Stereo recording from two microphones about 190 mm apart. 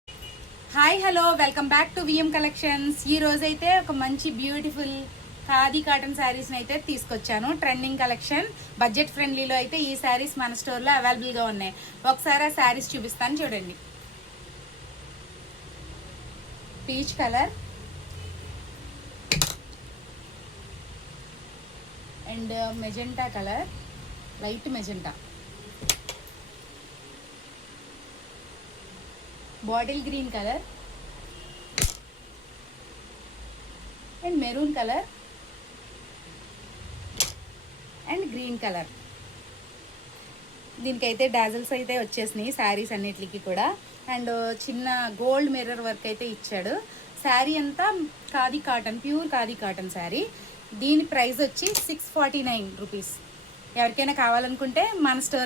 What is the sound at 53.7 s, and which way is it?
Speech, 10° right (ahead or behind).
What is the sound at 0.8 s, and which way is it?
A woman's voice, 10° right (ahead or behind).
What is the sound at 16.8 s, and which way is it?
A woman's voice, 15° right (ahead or behind).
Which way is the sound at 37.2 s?
30° left (ahead or behind).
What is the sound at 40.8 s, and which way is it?
Speech, 10° right (ahead or behind).